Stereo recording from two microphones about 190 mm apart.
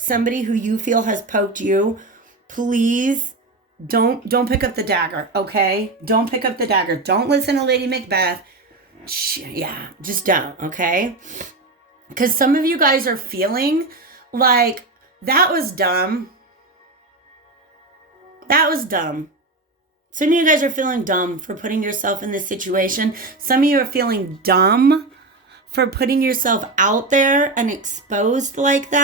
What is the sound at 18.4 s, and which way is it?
Speech, 50° right (ahead or behind).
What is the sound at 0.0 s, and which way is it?
Speech, 45° right (ahead or behind).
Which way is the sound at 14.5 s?
50° right (ahead or behind).